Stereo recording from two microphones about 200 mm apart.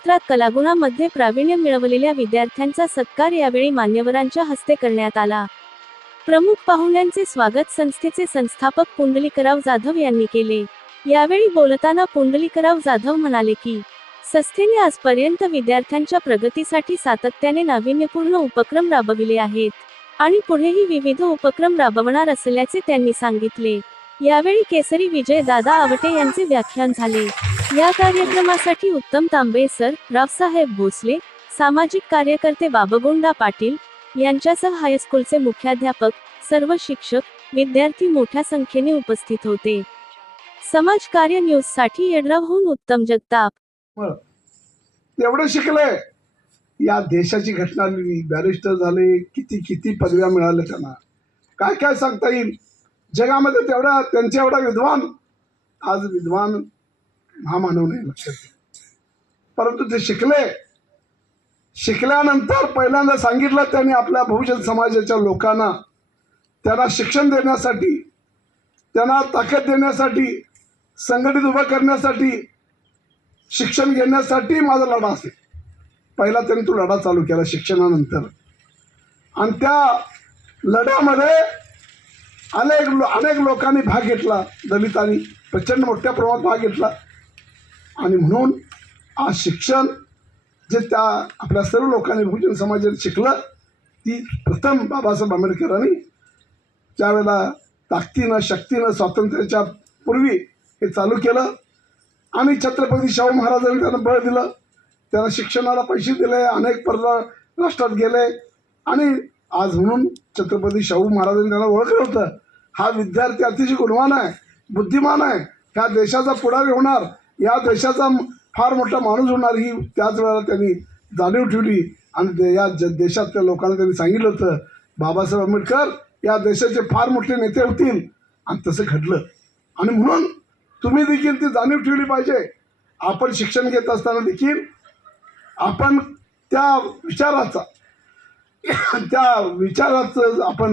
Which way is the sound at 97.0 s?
5° left (ahead or behind).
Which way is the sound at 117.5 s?
10° left (ahead or behind).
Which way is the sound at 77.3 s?
20° left (ahead or behind).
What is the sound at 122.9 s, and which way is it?
A man's voice, 10° left (ahead or behind).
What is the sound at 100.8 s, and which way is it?
A man's voice, 10° left (ahead or behind).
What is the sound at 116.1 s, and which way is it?
A man's voice, 10° left (ahead or behind).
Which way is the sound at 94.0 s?
10° left (ahead or behind).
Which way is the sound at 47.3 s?
5° left (ahead or behind).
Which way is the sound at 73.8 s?
15° left (ahead or behind).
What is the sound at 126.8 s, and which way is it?
Speech, 5° left (ahead or behind).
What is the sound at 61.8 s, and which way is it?
A man's voice, 5° left (ahead or behind).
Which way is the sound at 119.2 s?
20° left (ahead or behind).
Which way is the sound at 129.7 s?
15° left (ahead or behind).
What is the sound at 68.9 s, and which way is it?
A man's voice, 15° left (ahead or behind).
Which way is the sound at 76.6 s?
10° left (ahead or behind).